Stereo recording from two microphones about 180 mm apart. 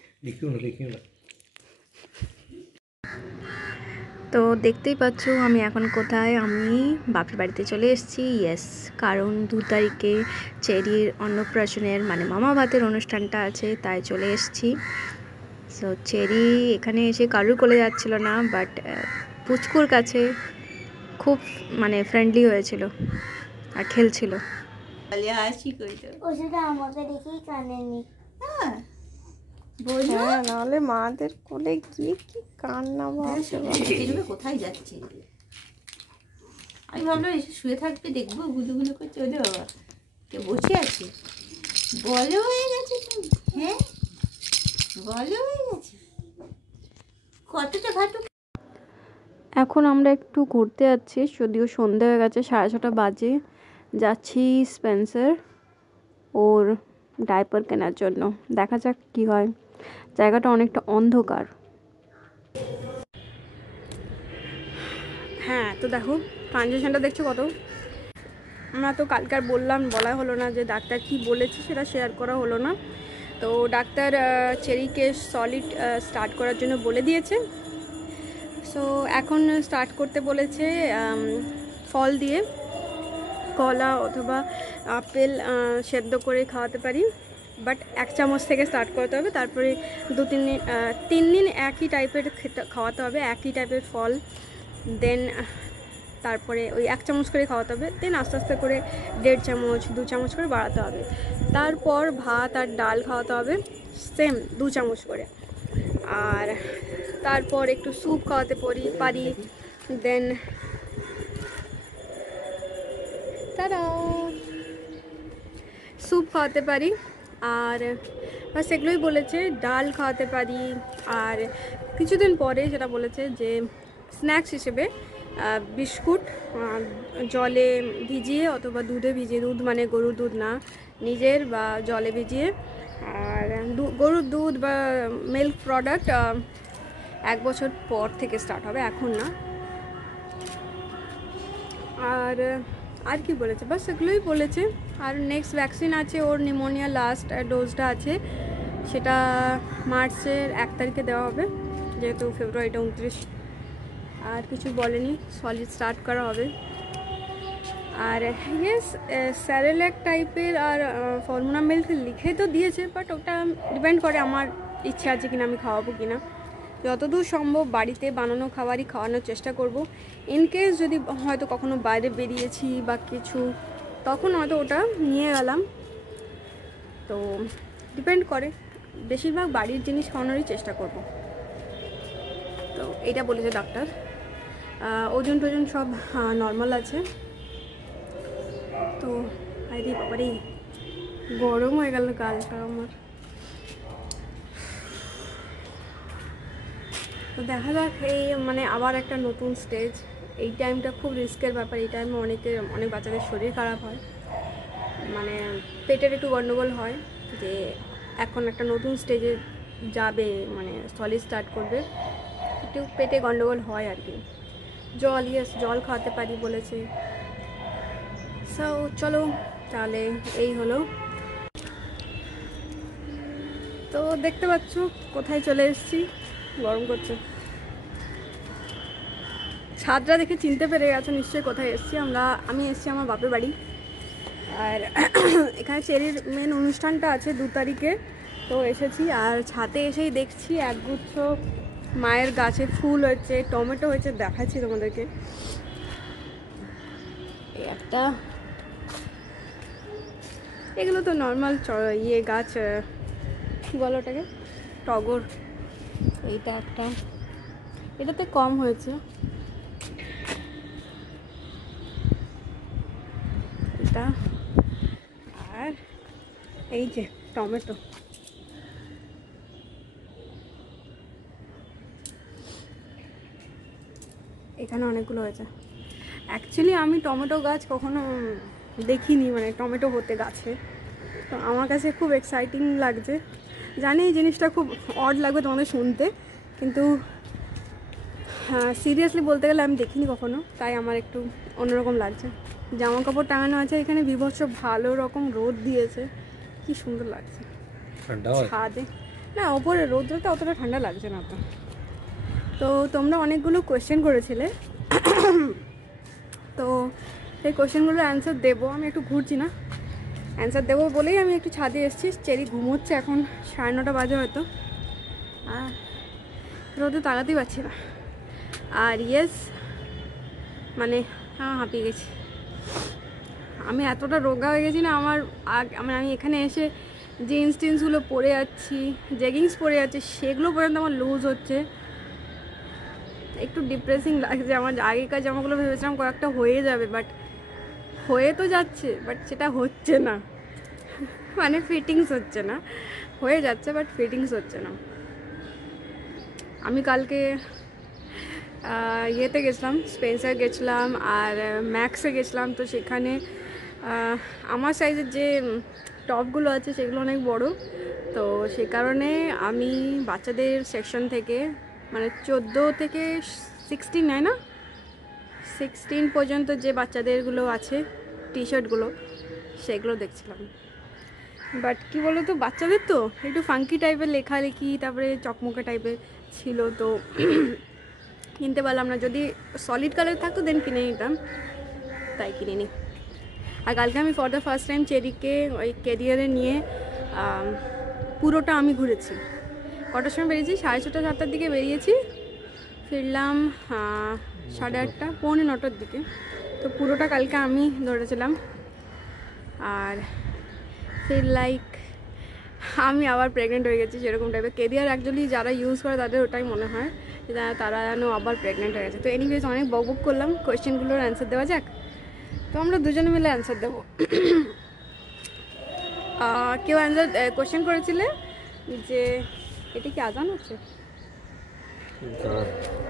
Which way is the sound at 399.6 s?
5° right (ahead or behind).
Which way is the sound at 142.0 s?
10° right (ahead or behind).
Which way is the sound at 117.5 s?
5° right (ahead or behind).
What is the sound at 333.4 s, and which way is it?
A woman's voice, 10° right (ahead or behind).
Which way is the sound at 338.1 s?
5° right (ahead or behind).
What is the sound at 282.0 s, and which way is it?
Speech, 15° right (ahead or behind).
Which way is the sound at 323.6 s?
10° right (ahead or behind).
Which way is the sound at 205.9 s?
10° right (ahead or behind).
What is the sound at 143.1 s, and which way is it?
A woman's voice, 10° right (ahead or behind).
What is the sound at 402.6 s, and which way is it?
A woman's voice, centre (ahead or behind).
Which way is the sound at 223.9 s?
10° right (ahead or behind).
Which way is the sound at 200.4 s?
5° right (ahead or behind).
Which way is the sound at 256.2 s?
25° left (ahead or behind).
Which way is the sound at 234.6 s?
10° right (ahead or behind).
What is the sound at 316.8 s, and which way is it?
Speech, 5° right (ahead or behind).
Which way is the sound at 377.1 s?
5° right (ahead or behind).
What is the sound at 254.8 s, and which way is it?
Speech, centre (ahead or behind).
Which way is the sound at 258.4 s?
15° left (ahead or behind).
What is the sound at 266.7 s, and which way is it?
Speech, 5° left (ahead or behind).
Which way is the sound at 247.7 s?
25° left (ahead or behind).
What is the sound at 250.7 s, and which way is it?
Speech, 5° left (ahead or behind).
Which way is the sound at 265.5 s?
5° right (ahead or behind).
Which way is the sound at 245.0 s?
Centre (ahead or behind).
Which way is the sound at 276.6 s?
10° right (ahead or behind).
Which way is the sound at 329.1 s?
5° right (ahead or behind).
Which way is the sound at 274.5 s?
15° left (ahead or behind).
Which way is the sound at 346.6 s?
5° right (ahead or behind).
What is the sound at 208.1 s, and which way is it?
A woman's voice, centre (ahead or behind).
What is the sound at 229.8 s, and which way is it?
Speech, 5° right (ahead or behind).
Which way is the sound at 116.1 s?
Centre (ahead or behind).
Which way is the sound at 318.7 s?
5° right (ahead or behind).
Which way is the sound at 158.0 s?
10° right (ahead or behind).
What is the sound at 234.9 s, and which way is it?
A woman's voice, 15° right (ahead or behind).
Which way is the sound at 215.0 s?
5° right (ahead or behind).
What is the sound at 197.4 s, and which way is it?
A woman's voice, 10° right (ahead or behind).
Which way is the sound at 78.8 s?
Centre (ahead or behind).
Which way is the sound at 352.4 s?
5° right (ahead or behind).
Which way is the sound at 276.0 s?
5° right (ahead or behind).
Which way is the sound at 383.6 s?
5° left (ahead or behind).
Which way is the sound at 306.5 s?
15° right (ahead or behind).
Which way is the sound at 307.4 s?
10° right (ahead or behind).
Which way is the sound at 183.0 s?
5° right (ahead or behind).